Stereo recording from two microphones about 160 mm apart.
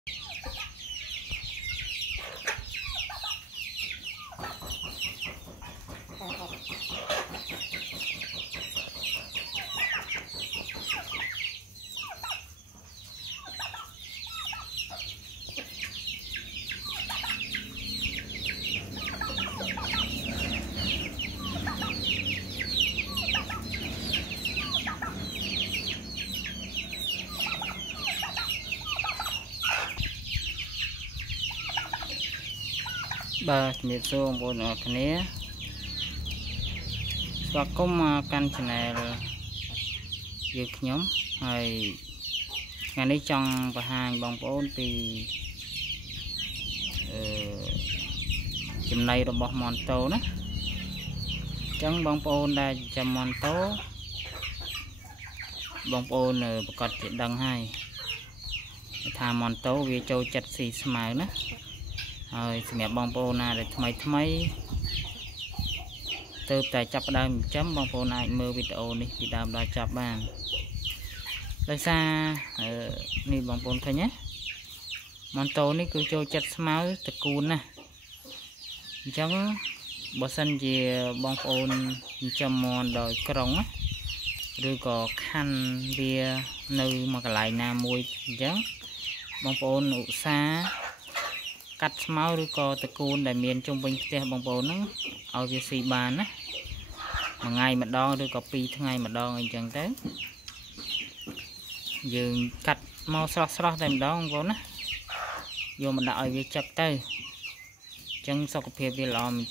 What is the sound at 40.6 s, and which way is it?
Speech, 5° right (ahead or behind).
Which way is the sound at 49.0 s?
5° right (ahead or behind).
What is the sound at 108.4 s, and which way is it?
Speech, centre (ahead or behind).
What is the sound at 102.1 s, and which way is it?
Speech, centre (ahead or behind).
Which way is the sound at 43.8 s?
10° right (ahead or behind).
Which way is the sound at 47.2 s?
10° right (ahead or behind).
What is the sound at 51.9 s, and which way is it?
Speech, 10° right (ahead or behind).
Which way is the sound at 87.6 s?
5° right (ahead or behind).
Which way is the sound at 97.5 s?
5° right (ahead or behind).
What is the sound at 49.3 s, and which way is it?
Speech, 25° right (ahead or behind).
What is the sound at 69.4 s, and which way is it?
Speech, 15° right (ahead or behind).